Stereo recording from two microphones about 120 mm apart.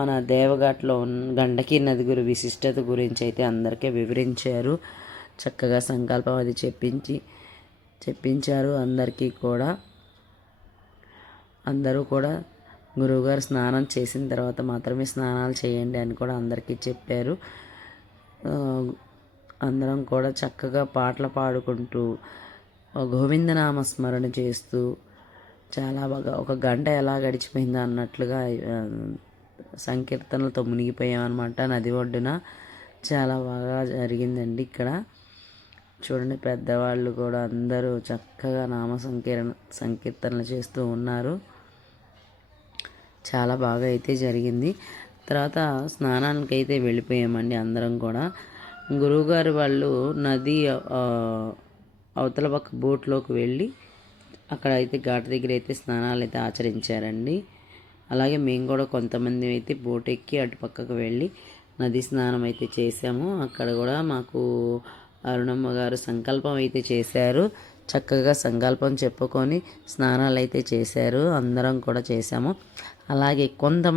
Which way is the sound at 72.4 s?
15° left (ahead or behind).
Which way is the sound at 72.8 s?
35° left (ahead or behind).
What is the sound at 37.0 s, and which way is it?
Speech, 25° left (ahead or behind).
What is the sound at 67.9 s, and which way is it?
Speech, 35° left (ahead or behind).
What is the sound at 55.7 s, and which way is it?
A man's voice, 20° left (ahead or behind).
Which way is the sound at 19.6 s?
25° left (ahead or behind).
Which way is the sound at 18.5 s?
25° left (ahead or behind).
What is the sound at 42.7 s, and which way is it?
Speech, 25° left (ahead or behind).